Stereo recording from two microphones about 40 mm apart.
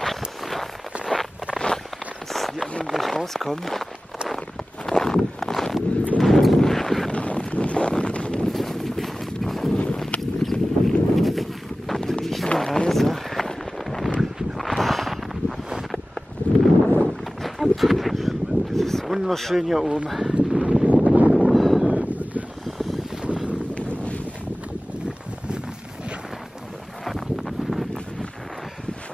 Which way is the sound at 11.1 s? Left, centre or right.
Centre.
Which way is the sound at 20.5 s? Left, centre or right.
Right.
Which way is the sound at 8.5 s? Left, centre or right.
Centre.